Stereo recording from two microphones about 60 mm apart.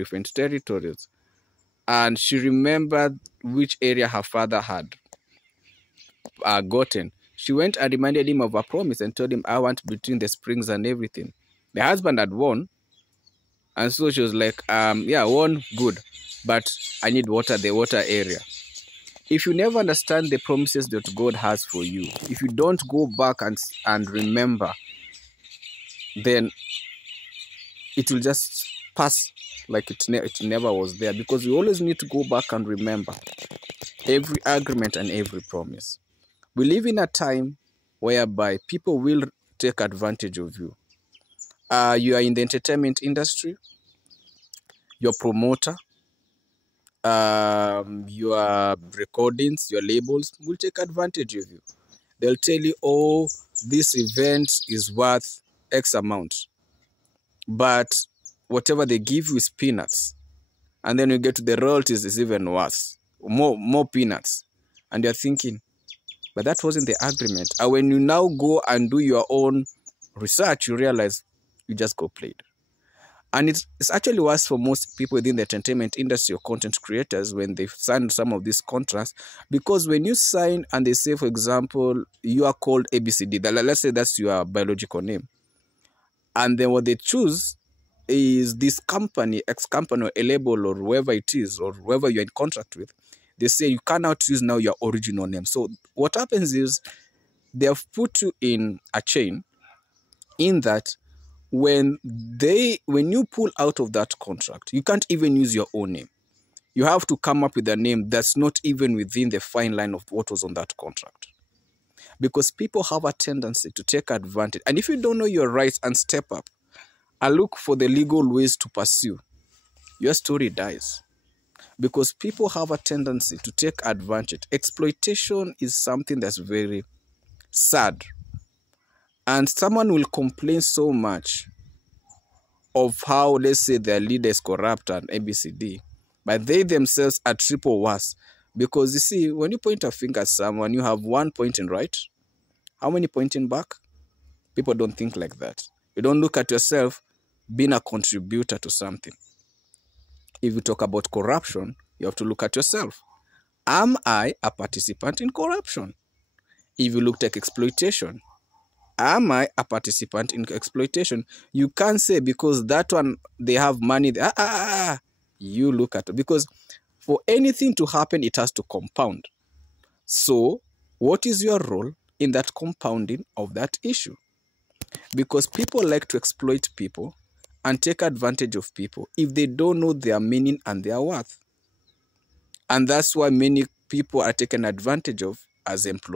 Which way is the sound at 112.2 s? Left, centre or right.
Right.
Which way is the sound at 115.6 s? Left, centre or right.
Centre.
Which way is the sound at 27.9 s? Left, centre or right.
Right.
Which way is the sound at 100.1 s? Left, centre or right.
Right.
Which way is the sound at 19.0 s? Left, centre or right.
Right.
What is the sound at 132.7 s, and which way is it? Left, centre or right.
Speech, right.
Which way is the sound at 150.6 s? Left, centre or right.
Right.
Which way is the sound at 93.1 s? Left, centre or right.
Right.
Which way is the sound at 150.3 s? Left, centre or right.
Right.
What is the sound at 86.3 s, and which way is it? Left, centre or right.
Speech, right.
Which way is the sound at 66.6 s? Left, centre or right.
Right.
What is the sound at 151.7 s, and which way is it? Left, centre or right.
Speech, right.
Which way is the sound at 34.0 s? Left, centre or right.
Right.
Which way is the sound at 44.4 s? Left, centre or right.
Right.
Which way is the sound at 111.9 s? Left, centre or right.
Right.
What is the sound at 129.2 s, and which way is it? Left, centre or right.
Speech, right.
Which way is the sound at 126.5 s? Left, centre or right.
Right.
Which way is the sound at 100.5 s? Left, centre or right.
Right.